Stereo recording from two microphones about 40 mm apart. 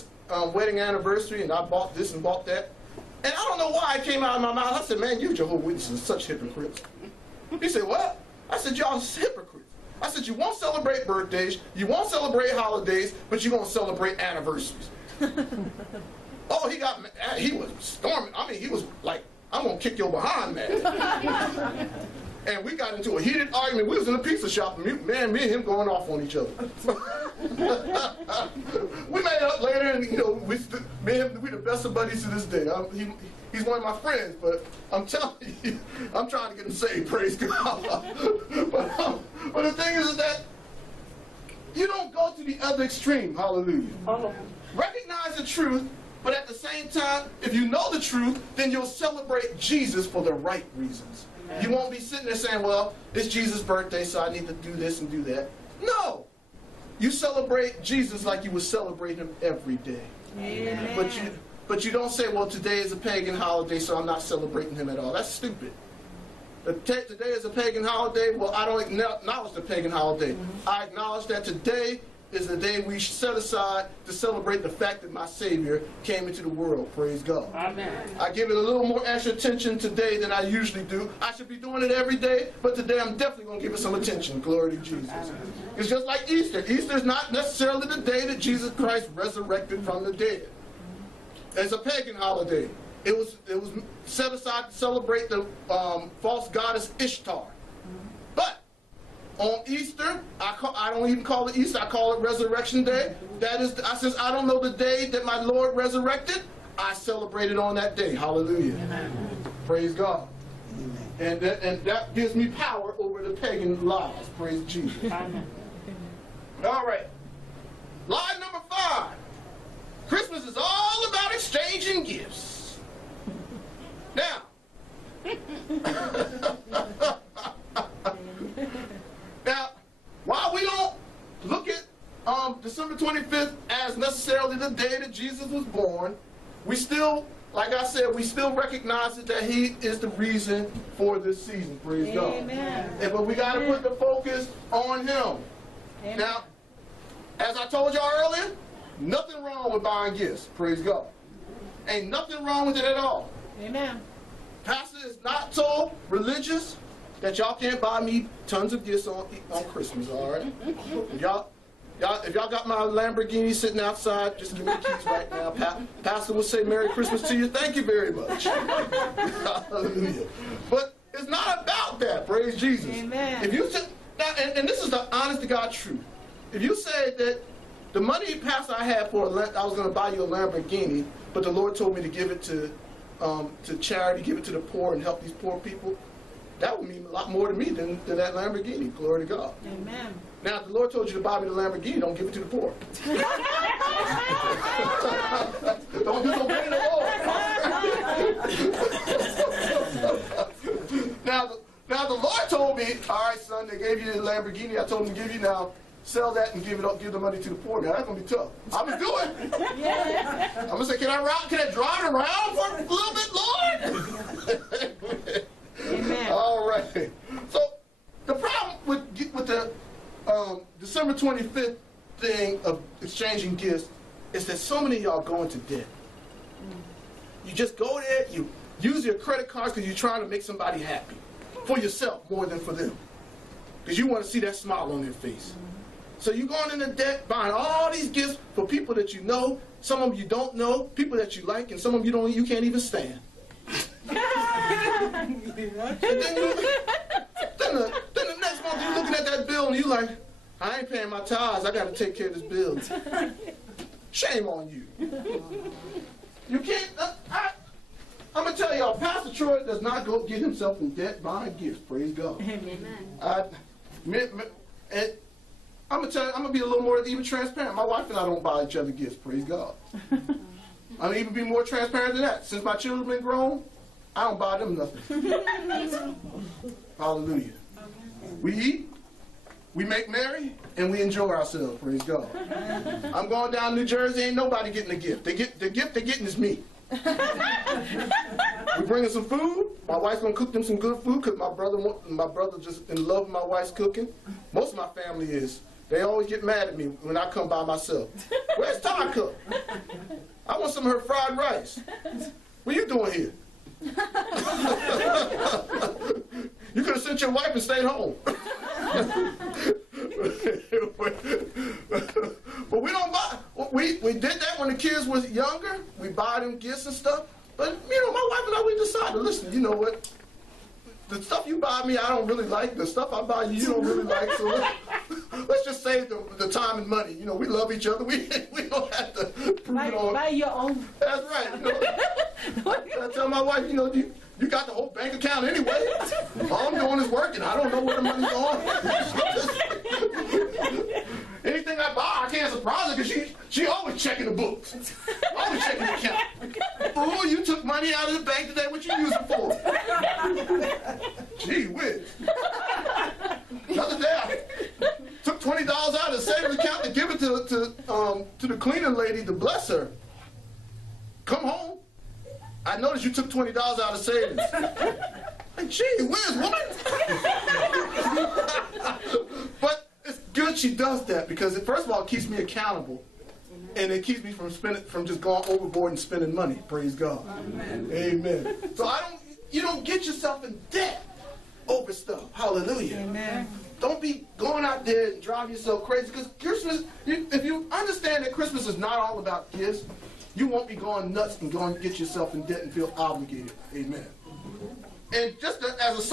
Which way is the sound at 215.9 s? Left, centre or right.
Left.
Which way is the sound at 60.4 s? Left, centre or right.
Left.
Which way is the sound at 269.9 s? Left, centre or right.
Centre.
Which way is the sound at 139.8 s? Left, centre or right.
Centre.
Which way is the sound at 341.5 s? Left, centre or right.
Centre.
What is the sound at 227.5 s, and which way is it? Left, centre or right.
A man's voice, centre.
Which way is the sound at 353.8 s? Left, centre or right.
Centre.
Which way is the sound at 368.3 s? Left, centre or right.
Centre.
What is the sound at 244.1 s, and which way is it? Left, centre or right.
Cat, left.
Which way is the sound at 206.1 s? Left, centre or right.
Centre.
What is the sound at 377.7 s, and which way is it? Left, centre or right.
A man's voice, centre.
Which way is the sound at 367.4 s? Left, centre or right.
Centre.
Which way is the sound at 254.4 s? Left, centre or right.
Centre.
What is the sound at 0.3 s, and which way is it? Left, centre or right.
Speech, centre.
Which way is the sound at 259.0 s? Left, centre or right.
Centre.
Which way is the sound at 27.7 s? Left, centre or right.
Centre.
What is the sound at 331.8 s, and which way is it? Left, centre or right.
Speech, left.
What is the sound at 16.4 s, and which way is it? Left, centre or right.
A man's voice, centre.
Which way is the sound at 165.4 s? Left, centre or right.
Centre.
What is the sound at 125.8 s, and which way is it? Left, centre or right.
Snicker, centre.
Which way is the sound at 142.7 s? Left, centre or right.
Centre.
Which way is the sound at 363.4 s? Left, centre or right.
Centre.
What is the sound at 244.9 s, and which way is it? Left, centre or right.
Speech, left.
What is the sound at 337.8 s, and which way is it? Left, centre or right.
A woman's voice, left.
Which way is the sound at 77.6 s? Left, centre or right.
Centre.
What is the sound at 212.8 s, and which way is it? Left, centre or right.
Chuckle, centre.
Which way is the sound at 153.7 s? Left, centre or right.
Left.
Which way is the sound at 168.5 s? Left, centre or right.
Left.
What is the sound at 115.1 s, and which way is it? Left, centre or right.
A man's voice, centre.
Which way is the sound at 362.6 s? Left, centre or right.
Centre.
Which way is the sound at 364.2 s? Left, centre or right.
Centre.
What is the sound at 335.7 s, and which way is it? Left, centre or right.
A woman's voice, left.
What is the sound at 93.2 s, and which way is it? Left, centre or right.
A man's voice, centre.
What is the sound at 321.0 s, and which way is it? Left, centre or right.
A man's voice, centre.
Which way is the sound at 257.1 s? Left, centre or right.
Centre.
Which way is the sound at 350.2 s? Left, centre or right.
Centre.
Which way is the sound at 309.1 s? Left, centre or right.
Centre.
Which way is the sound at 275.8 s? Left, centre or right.
Centre.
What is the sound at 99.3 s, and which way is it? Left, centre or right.
A man's voice, centre.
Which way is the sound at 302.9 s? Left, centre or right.
Centre.